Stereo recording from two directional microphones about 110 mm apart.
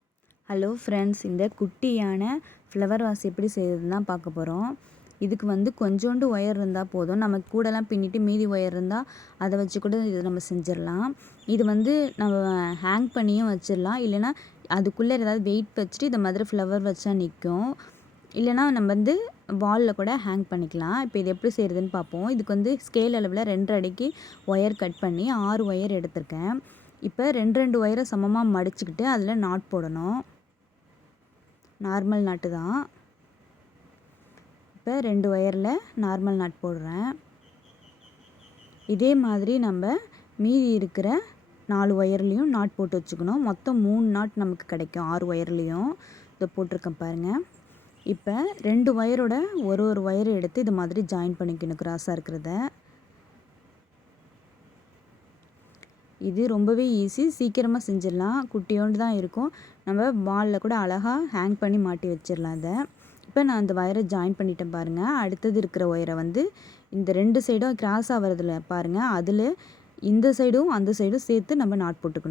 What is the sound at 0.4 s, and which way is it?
A woman's voice, 15° left (ahead or behind).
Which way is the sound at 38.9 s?
30° left (ahead or behind).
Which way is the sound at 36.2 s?
30° left (ahead or behind).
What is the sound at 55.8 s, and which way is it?
A woman's voice, 30° left (ahead or behind).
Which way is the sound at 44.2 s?
30° left (ahead or behind).